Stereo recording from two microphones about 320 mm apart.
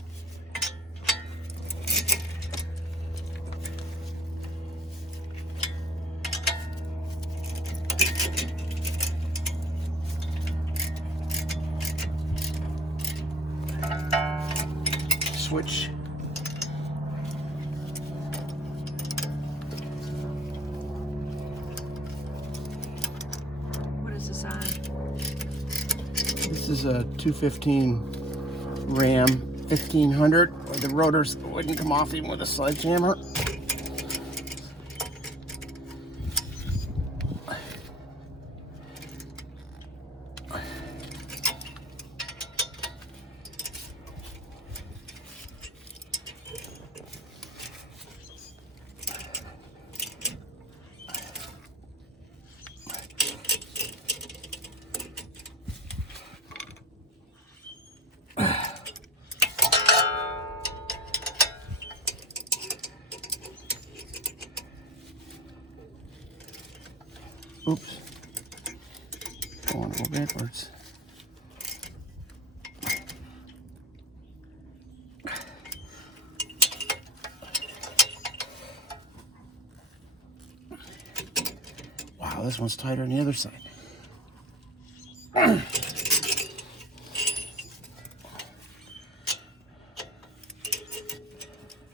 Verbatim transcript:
Switch. What is this on? This is a two fifteen Ram fifteen hundred. The rotors wouldn't come off even with a sledgehammer. Oops. I want to go backwards. Wow, this one's tighter on the other side.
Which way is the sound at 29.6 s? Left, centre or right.
Centre.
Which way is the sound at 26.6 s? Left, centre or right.
Centre.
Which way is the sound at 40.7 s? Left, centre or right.
Centre.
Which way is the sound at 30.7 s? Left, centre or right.
Centre.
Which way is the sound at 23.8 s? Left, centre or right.
Centre.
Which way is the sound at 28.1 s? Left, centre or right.
Centre.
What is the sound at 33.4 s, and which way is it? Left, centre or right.
Keys jangling, centre.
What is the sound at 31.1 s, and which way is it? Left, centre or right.
Speech, centre.